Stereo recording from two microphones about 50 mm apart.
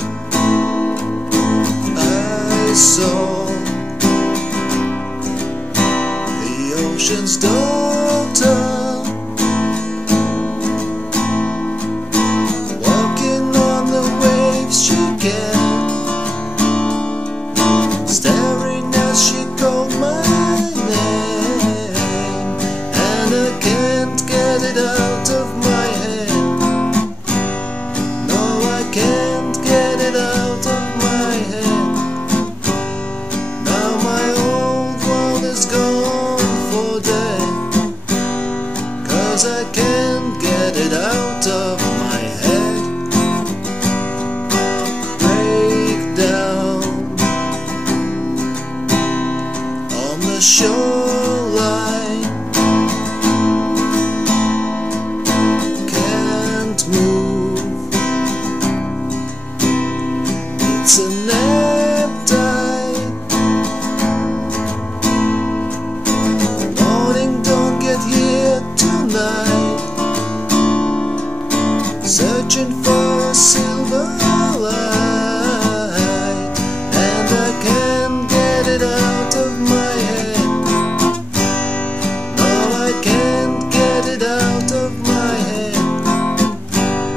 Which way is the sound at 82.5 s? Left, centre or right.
Centre.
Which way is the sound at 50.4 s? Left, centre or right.
Centre.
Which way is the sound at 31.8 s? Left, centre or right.
Left.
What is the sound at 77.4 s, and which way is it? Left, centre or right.
Music, centre.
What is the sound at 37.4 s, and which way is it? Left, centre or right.
Guitar, left.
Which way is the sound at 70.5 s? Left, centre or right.
Left.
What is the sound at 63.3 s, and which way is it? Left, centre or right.
Music, left.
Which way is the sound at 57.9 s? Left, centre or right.
Left.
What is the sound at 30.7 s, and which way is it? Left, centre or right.
Music, centre.